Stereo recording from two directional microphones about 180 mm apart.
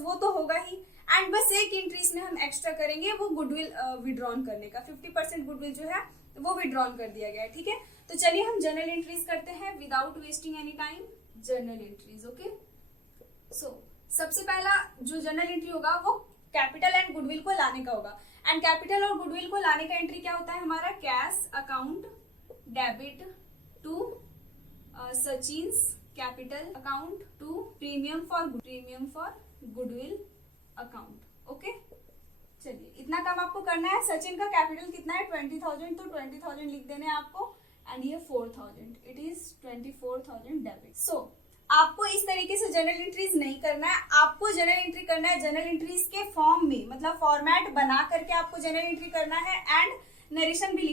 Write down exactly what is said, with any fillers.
वो तो होगा ही। एंड बस एक एंट्री इसमें हम एक्स्ट्रा करेंगे, वो गुडविल विड्रॉन करने का, फिफ्टी परसेंट गुडविल जो है वो विड्रॉन कर दिया गया है, ठीक है। तो चलिए हम जर्नल एंट्रीज करते हैं without wasting any time. Journal entries, okay. सो सबसे पहला जो जर्नल एंट्री होगा वो कैपिटल एंड गुडविल को लाने का होगा। एंड कैपिटल और गुडविल को लाने का एंट्री क्या होता है हमारा, cash account debit to Sachin's capital account to premium for premium for goodwill account, okay. चलिए इतना काम आपको करना है। सचिन का कैपिटल कितना है, ट्वेंटी थाउजेंड, तो ट्वेंटी थाउजेंड लिख देने हैं आपको। एंड ये four thousand, it is twenty four thousand debit. सो आपको इस तरीके से जर्नल एंट्रीज नहीं करना है, आपको जर्नल एंट्री करना है जर्नल एंट्रीज के फॉर्म में, मतलब फॉर्मेट बना करके आपको जर्नल एंट्री करना है। एंड नरेशन भी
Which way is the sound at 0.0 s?
15° left (ahead or behind).